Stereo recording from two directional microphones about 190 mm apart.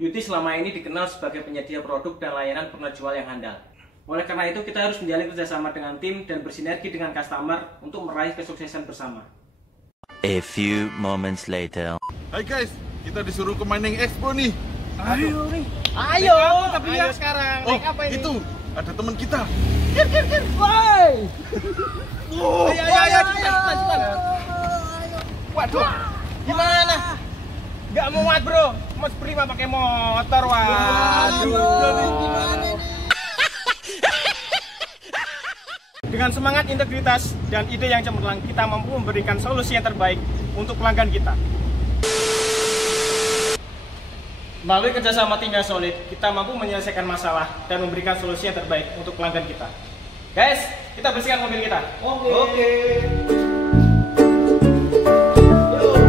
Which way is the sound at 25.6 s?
10° right (ahead or behind).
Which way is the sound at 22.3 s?
Centre (ahead or behind).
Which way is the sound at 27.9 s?
10° left (ahead or behind).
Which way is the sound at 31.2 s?
25° right (ahead or behind).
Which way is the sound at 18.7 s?
Centre (ahead or behind).